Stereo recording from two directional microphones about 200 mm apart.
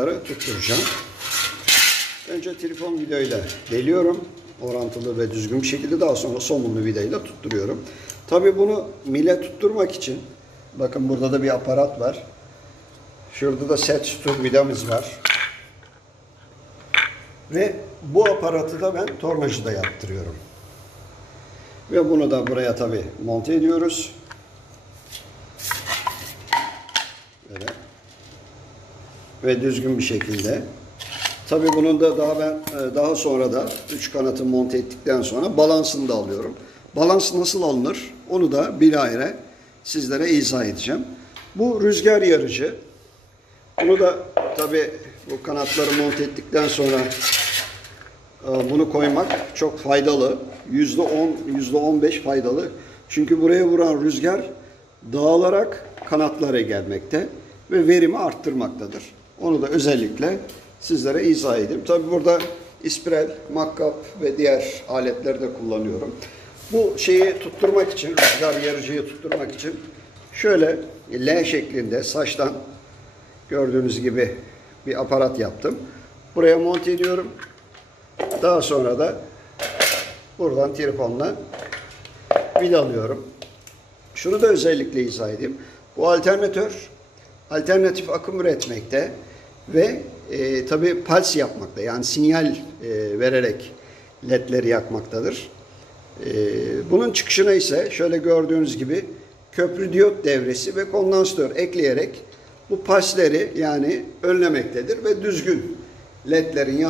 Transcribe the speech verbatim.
Tutturacağım. Önce trifon vidayla deliyorum. Orantılı ve düzgün bir şekilde, daha sonra somunlu vidayla tutturuyorum. Tabii bunu mile tutturmak için bakın burada da bir aparat var. Şurada da set sütun vidamız var. Ve bu aparatı da ben tornacıda yaptırıyorum. Ve bunu da buraya tabii monte ediyoruz. Böyle. Ve düzgün bir şekilde. Tabii bunun da daha ben daha sonra da üç kanatı monte ettikten sonra balansını da alıyorum. Balans nasıl alınır? Onu da bilahare sizlere izah edeceğim. Bu rüzgar yarıcı. Bunu da tabii bu kanatları monte ettikten sonra bunu koymak çok faydalı. yüzde on, yüzde on beş faydalı. Çünkü buraya vuran rüzgar dağılarak kanatlara gelmekte ve verimi arttırmaktadır. Onu da özellikle sizlere izah edeyim. Tabi burada ispirel, makkap ve diğer aletleri de kullanıyorum. Bu şeyi tutturmak için, rüzgar yarıcıyı tutturmak için şöyle L şeklinde saçtan gördüğünüz gibi bir aparat yaptım. Buraya monte ediyorum. Daha sonra da buradan trifonla vidalıyorum. Şunu da özellikle izah edeyim. Bu alternatör alternatif akım üretmekte ve e, tabi pals yapmakta. Yani sinyal e, vererek ledleri yakmaktadır. E, bunun çıkışına ise şöyle gördüğünüz gibi köprü diyot devresi ve kondansatör ekleyerek bu palsleri yani önlemektedir ve düzgün ledlerin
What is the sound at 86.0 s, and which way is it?
A man's voice, centre (ahead or behind).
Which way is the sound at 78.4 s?
5° left (ahead or behind).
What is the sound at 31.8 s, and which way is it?
A man's voice, 5° left (ahead or behind).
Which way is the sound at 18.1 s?
Centre (ahead or behind).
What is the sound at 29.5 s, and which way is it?
A man's voice, 5° right (ahead or behind).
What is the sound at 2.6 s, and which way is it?
A man's voice, centre (ahead or behind).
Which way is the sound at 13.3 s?
5° left (ahead or behind).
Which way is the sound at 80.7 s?
Centre (ahead or behind).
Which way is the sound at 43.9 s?
10° left (ahead or behind).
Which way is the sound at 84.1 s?
Centre (ahead or behind).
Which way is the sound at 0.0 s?
5° left (ahead or behind).